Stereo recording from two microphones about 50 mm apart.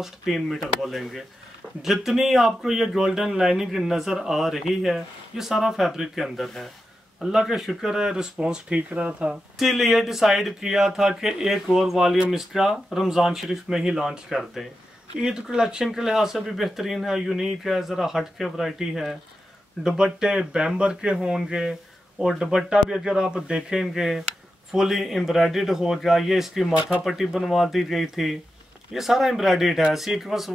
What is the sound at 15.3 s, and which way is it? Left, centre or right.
Speech, centre.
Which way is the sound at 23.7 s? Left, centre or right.
Centre.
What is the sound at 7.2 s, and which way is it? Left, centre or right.
Speech, centre.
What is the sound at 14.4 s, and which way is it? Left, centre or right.
Speech, centre.